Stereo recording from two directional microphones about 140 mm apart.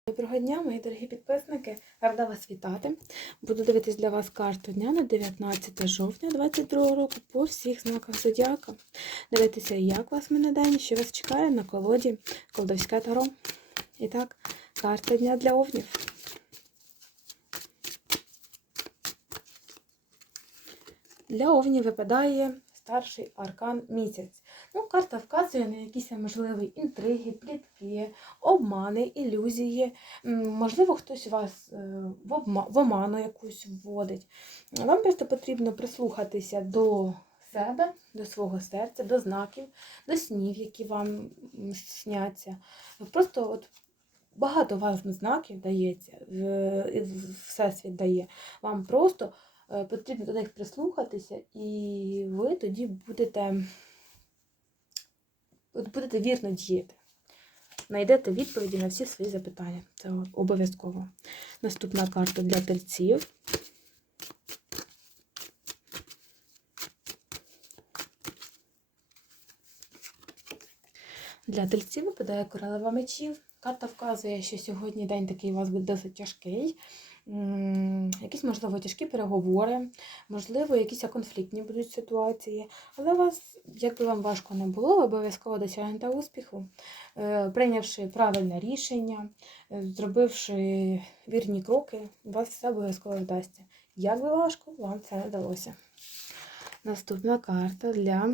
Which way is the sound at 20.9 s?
40° right (ahead or behind).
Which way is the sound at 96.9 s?
45° right (ahead or behind).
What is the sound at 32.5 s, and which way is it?
Speech, 30° right (ahead or behind).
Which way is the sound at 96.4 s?
25° right (ahead or behind).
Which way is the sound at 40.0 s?
30° right (ahead or behind).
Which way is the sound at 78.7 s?
35° right (ahead or behind).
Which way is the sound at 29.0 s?
30° right (ahead or behind).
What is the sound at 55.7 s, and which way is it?
Speech, 15° right (ahead or behind).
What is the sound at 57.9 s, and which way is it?
Speech, 10° right (ahead or behind).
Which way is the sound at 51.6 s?
30° right (ahead or behind).